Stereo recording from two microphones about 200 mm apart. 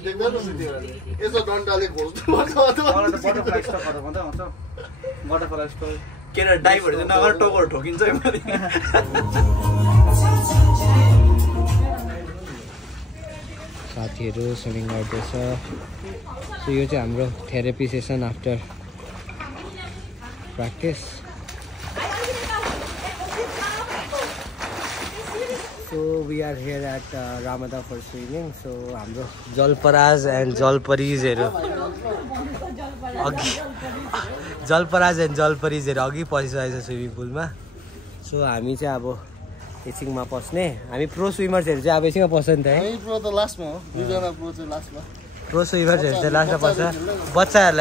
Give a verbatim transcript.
देख्दैन यसो डन्डाले खोज्नु पर्छ अथवा बटरफ्लाई स्टकहरु भन्दा हुन्छ बटरफ्लाई स्टक के रे डाइभर चाहिँ नगर टोकर ठोकिन्छ है पनि साथीहरु स्विमिङ गर्दैछ सो यो चाहिँ हाम्रो therapy session after practice So we are here at uh, Ramada for swimming. So हाम्रो जलपराज and जलपरीजहरु अघि जलपराज and जलपरीजहरु अघि पसिसकेको छ स्विमिङ पुलमा सो हामी चाहिँ अब एकछिनमा पस्ने हामी प्रो स्विमर्सहरु चाहिँ अब एकछिनमा पस्छ नि त है प्रो त लास्टमा हो दुई जना प्रो चाहिँ लास्टमा प्रो स्विमर्सहरु चाहिँ लास्टमा पस्छ बच्चाहरुलाई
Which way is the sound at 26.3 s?
10° left (ahead or behind).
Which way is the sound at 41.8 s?
30° left (ahead or behind).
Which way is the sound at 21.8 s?
Centre (ahead or behind).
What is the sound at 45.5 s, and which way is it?
Speech, 15° left (ahead or behind).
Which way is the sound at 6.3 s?
60° left (ahead or behind).